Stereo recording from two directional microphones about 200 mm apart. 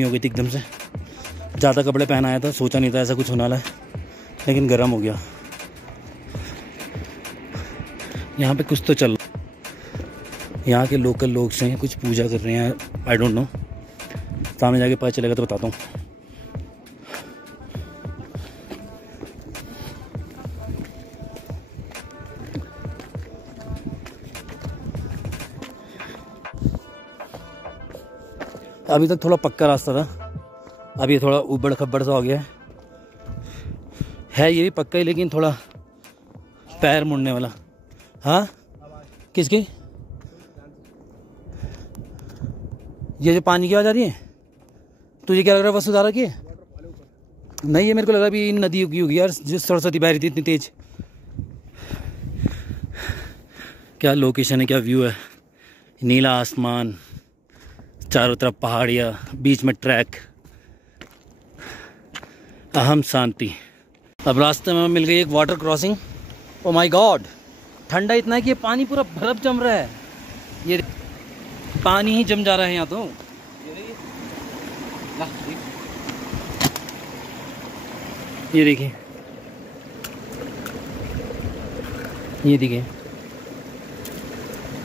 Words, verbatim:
हो गई थी एकदम से, ज़्यादा कपड़े पहन आया था, सोचा नहीं था ऐसा कुछ होने वाला है, लेकिन गर्म हो गया। यहाँ पे कुछ तो चल रहा, यहाँ के लोकल लोग से कुछ पूजा कर रहे हैं, आई डोंट नो, सामने जाके पता चलेगा तो बताता हूँ। अभी तक थोड़ा पक्का रास्ता था, अभी थोड़ा उबड़ खब्बड़ सा हो गया है, ये भी पक्का ही लेकिन थोड़ा पैर मुड़ने वाला। हाँ किसकी? ये जो पानी की आवाज़ आ रही है, तुझे क्या लग रहा है वसुधारा की? नहीं, ये मेरे को लग रहा है अभी नदी की होगी यार, जिस सरस्वती बह रही थी इतनी तेज। क्या लोकेशन है, क्या व्यू है, नीला आसमान, चारों तरफ पहाड़ियाँ, बीच में ट्रैक, अहम शांति। अब रास्ते में मिल गई एक water crossing. Oh my God, ठंडा इतना है कि ये पानी पूरा बर्फ जम रहा है, ये पानी ही जम जा रहा है यहाँ तो। ये देखिए, ये देखिए,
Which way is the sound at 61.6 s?
10° left (ahead or behind).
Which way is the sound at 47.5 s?
15° left (ahead or behind).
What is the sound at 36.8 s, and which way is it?
Speech, 5° left (ahead or behind).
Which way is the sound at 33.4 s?
10° left (ahead or behind).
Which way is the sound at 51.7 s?
10° left (ahead or behind).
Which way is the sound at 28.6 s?
15° left (ahead or behind).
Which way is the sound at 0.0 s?
10° left (ahead or behind).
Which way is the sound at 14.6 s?
10° left (ahead or behind).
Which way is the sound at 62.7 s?
10° left (ahead or behind).